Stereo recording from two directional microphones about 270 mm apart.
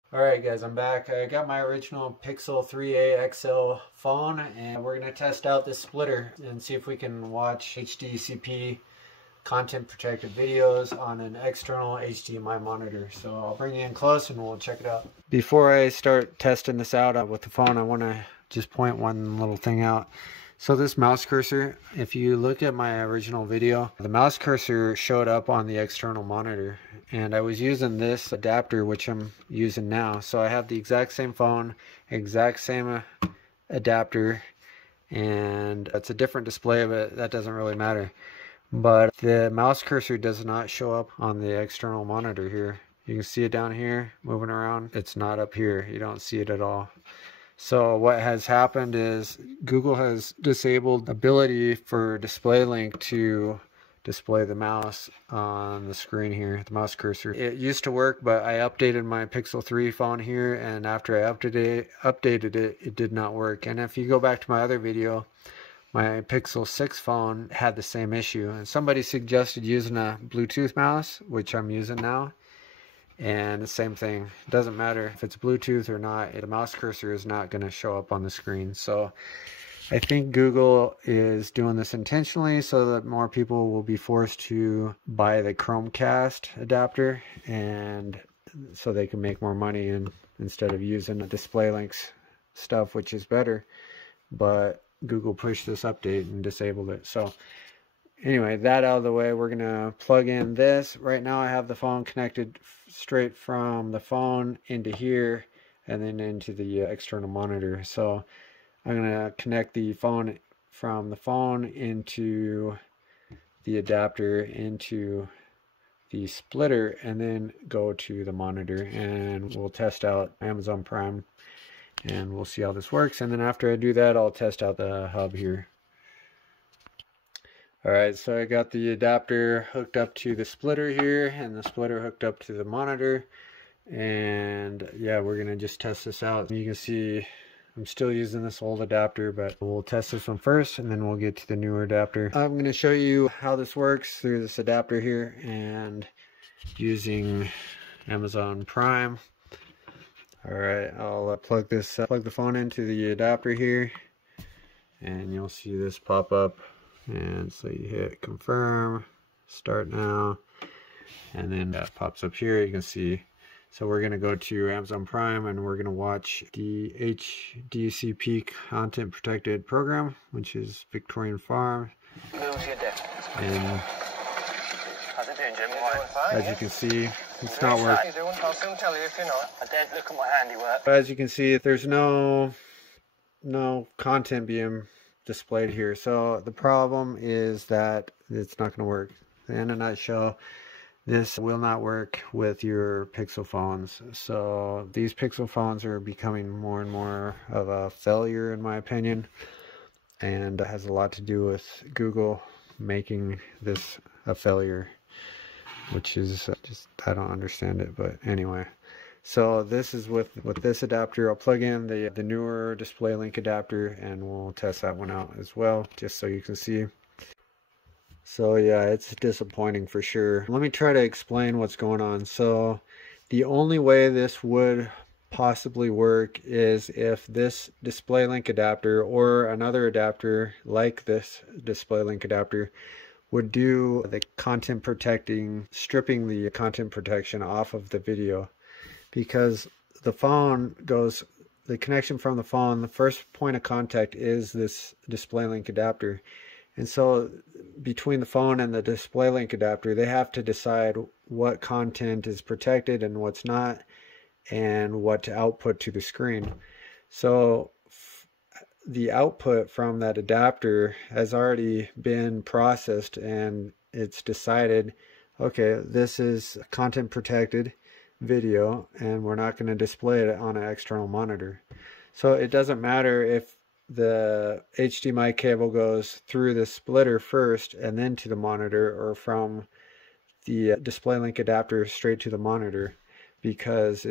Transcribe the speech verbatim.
Alright guys, I'm back. I got my original Pixel three A X L phone and we're going to test out this splitter and see if we can watch H D C P content protected videos on an external H D M I monitor. So I'll bring you in close and we'll check it out. Before I start testing this out with the phone, I want to just point one little thing out. So this mouse cursor, if you look at my original video, the mouse cursor showed up on the external monitor and I was using this adapter, which I'm using now. So I have the exact same phone, exact same adapter, and it's a different display, but that doesn't really matter. But the mouse cursor does not show up on the external monitor here. You can see it down here moving around. It's not up here. You don't see it at all. So what has happened is Google has disabled the ability for DisplayLink to display the mouse on the screen here, the mouse cursor. It used to work, but I updated my Pixel three phone here, and after I updated it, updated it, it did not work. And if you go back to my other video, my Pixel six phone had the same issue. And somebody suggested using a Bluetooth mouse, which I'm using now. And the same thing, it doesn't matter if it's Bluetooth or not, the mouse cursor is not going to show up on the screen. So I think Google is doing this intentionally so that more people will be forced to buy the Chromecast adapter, and so they can make more money and instead of using the DisplayLink's stuff, which is better. But Google pushed this update and disabled it. So anyway, that out of the way, we're going to plug in this. Right now I have the phone connected straight from the phone into here and then into the uh, external monitor. So I'm going to connect the phone from the phone into the adapter into the splitter and then go to the monitor, and we'll test out Amazon Prime and we'll see how this works. And then after I do that, I'll test out the hub here. Alright, so I got the adapter hooked up to the splitter here and the splitter hooked up to the monitor, and yeah, we're gonna just test this out. You can see I'm still using this old adapter, but we'll test this one first and then we'll get to the newer adapter. I'm gonna show you how this works through this adapter here and using Amazon Prime. Alright, I'll uh, plug this uh, plug the phone into the adapter here and you'll see this pop up. And so you hit confirm, start now, and then that pops up here. You can see, so we're going to go to Amazon Prime and we're going to watch the H D C P content protected program, which is Victorian Farm. And as you can see, it's not working. But as you can see, there's no no content being displayed here. So the problem is that it's not going to work. In a nutshell, this will not work with your Pixel phones. So these Pixel phones are becoming more and more of a failure in my opinion, and it has a lot to do with Google making this a failure, which is just, I don't understand it, but anyway. So this is with with this adapter. I'll plug in the the newer DisplayLink adapter and we'll test that one out as well, just so you can see. So yeah, it's disappointing for sure. Let me try to explain what's going on. So the only way this would possibly work is if this DisplayLink adapter or another adapter like this DisplayLink adapter would do the content protecting, stripping the content protection off of the video. Because the phone goes, the connection from the phone, the first point of contact is this DisplayLink adapter. And so between the phone and the DisplayLink adapter, they have to decide what content is protected and what's not, and what to output to the screen. So the output from that adapter has already been processed and it's decided, okay, this is content protected video and we're not going to display it on an external monitor. So it doesn't matter if the H D M I cable goes through the splitter first and then to the monitor, or from the DisplayLink adapter straight to the monitor, because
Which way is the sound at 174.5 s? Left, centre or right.
Centre.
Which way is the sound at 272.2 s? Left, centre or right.
Centre.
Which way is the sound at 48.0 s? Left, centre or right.
Centre.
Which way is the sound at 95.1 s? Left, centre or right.
Centre.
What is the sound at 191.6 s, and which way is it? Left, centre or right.
Speech, centre.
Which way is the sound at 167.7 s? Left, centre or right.
Centre.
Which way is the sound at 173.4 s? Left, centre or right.
Centre.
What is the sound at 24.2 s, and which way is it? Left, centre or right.
Speech, centre.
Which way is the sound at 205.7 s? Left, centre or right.
Centre.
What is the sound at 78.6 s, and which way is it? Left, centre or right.
Speech, centre.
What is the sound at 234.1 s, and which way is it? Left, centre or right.
Speech, centre.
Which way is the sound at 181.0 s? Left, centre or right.
Centre.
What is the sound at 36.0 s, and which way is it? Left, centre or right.
Speech, centre.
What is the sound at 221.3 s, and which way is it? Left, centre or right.
Speech, centre.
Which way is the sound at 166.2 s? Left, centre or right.
Centre.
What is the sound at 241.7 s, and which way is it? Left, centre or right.
Speech, centre.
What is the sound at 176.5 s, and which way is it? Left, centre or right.
Speech, centre.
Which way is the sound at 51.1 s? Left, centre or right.
Centre.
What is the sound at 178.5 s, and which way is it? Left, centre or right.
Speech, centre.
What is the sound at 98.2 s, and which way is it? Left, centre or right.
Speech, centre.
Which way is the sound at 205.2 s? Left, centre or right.
Centre.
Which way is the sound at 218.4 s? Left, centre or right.
Centre.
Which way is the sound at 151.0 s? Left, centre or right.
Centre.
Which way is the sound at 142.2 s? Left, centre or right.
Centre.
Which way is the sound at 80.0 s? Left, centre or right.
Centre.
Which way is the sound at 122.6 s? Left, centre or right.
Centre.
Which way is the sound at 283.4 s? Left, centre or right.
Centre.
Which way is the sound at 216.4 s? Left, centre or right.
Centre.